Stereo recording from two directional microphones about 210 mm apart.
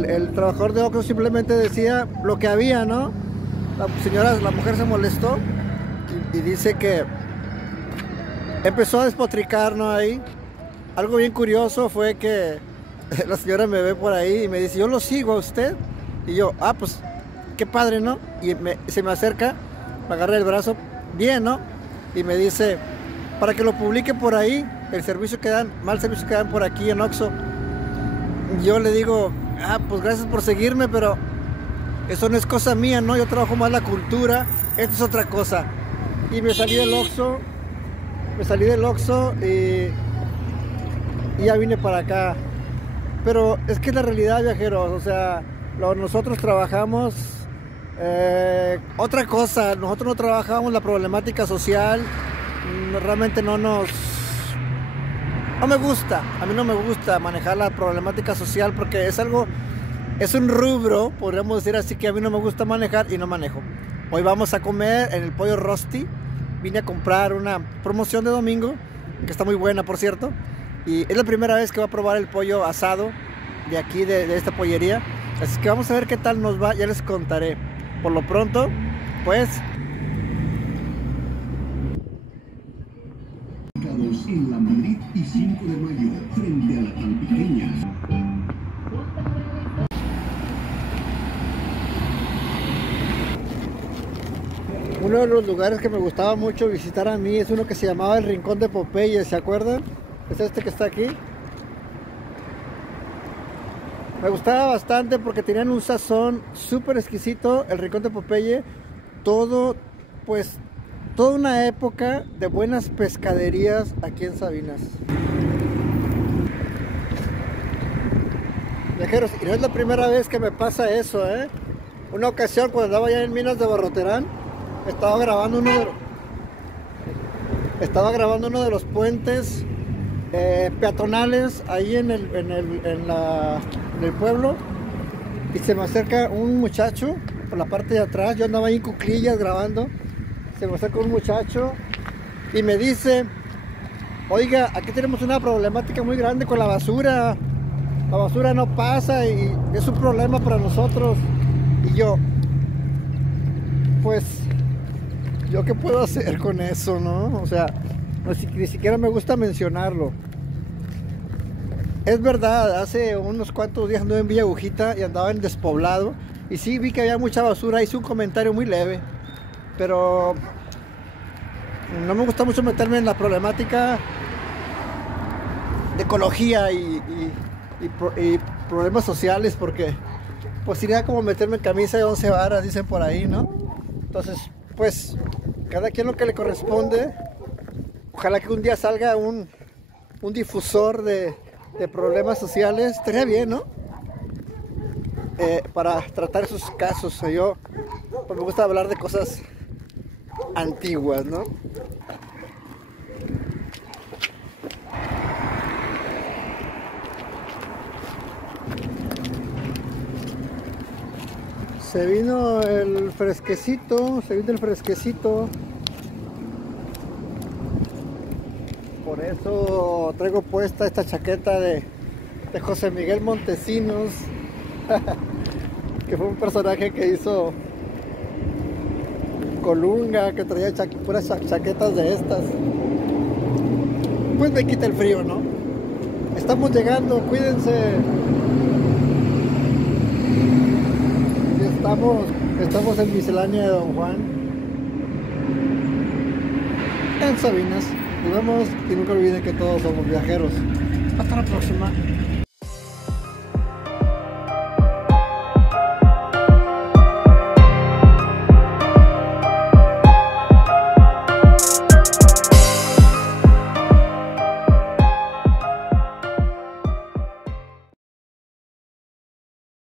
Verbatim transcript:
El trabajador de Oxxo simplemente decía lo que había, ¿no? La señora, la mujer se molestó y, y dice que empezó a despotricar, ¿no? Ahí. Algo bien curioso fue que la señora me ve por ahí y me dice, yo lo sigo a usted. Y yo, ah, pues, qué padre, ¿no? Y me, se me acerca, me agarra el brazo, bien, ¿no? Y me dice, para que lo publique por ahí, el servicio que dan, mal servicio que dan por aquí en Oxxo. Yo le digo, ah, pues gracias por seguirme, pero eso no es cosa mía, ¿no? Yo trabajo más la cultura, esto es otra cosa. Y me salí del Oxxo, me salí del Oxxo y, y ya vine para acá. Pero es que es la realidad, viajeros, o sea, lo, nosotros trabajamos eh, otra cosa, nosotros no trabajamos la problemática social, realmente no nos... No me gusta, a mí no me gusta manejar la problemática social porque es algo, es un rubro, podríamos decir así, que a mí no me gusta manejar y no manejo. Hoy vamos a comer en el Pollo Rosti, vine a comprar una promoción de domingo, que está muy buena por cierto, y es la primera vez que voy a probar el pollo asado de aquí, de, de esta pollería, así que vamos a ver qué tal nos va, ya les contaré. Por lo pronto, pues... En la Madrid y cinco de mayo, frente a la Tampiqueña. Uno de los lugares que me gustaba mucho visitar a mí es uno que se llamaba el Rincón de Popeye, ¿se acuerdan? Es este que está aquí. Me gustaba bastante porque tenían un sazón súper exquisito, el Rincón de Popeye. Todo, pues... toda una época de buenas pescaderías aquí en Sabinas. Viajeros, y no es la primera vez que me pasa eso, ¿eh? Una ocasión cuando andaba allá en Minas de Barroterán, estaba grabando uno de, estaba grabando uno de los puentes eh, peatonales ahí en el, en, el, en, la, en el pueblo, y se me acerca un muchacho por la parte de atrás. Yo andaba ahí en cuclillas grabando. Se me acerca un muchacho y me dice, oiga, aquí tenemos una problemática muy grande con la basura, la basura no pasa y es un problema para nosotros. Y yo, pues, ¿yo qué puedo hacer con eso, no? O sea, no, ni siquiera me gusta mencionarlo. Es verdad, hace unos cuantos días anduve en Villa Agujita y andaba en Despoblado y sí vi que había mucha basura, hice un comentario muy leve. Pero no me gusta mucho meterme en la problemática de ecología y, y, y, pro, y problemas sociales porque pues sería como meterme en camisa de once varas, dicen por ahí, ¿no? Entonces, pues, cada quien lo que le corresponde. Ojalá que un día salga un, un difusor de, de problemas sociales, estaría bien, ¿no? Eh, para tratar esos casos. Yo pues, me gusta hablar de cosas antiguas, ¿no? Se vino el fresquecito, se vino el fresquecito. Por eso traigo puesta esta chaqueta de, de José Miguel Montesinos, que fue un personaje que hizo Colunga, que traía cha puras chaquetas de estas. Pues me quita el frío, ¿no? Estamos llegando, cuídense. Estamos, estamos en Miscelánea de Don Juan, en Sabinas. Nos vemos y nunca olviden que todos somos viajeros. Hasta la próxima.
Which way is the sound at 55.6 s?
Centre (ahead or behind).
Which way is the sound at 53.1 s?
5° right (ahead or behind).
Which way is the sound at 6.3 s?
5° left (ahead or behind).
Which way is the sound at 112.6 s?
5° right (ahead or behind).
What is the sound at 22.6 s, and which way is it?
Speech, centre (ahead or behind).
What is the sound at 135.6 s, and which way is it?
Speech, 5° left (ahead or behind).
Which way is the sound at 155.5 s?
Centre (ahead or behind).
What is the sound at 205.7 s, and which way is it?
Vehicle, 55° left (ahead or behind).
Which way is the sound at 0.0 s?
5° left (ahead or behind).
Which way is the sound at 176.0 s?
5° left (ahead or behind).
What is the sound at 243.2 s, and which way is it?
Speech, centre (ahead or behind).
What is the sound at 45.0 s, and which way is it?
Speech, 5° left (ahead or behind).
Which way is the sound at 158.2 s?
10° left (ahead or behind).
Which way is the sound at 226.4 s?
5° right (ahead or behind).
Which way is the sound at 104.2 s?
5° right (ahead or behind).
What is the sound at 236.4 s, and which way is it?
Speech, centre (ahead or behind).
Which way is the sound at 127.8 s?
Centre (ahead or behind).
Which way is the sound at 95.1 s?
10° left (ahead or behind).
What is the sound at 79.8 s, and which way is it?
Vehicle, 60° left (ahead or behind).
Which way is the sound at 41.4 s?
Centre (ahead or behind).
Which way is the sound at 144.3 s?
Centre (ahead or behind).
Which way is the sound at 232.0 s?
25° right (ahead or behind).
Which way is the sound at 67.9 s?
Centre (ahead or behind).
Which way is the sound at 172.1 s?
Centre (ahead or behind).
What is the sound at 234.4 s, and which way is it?
Speech, centre (ahead or behind).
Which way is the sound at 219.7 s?
Centre (ahead or behind).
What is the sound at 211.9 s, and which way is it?
Speech, 5° left (ahead or behind).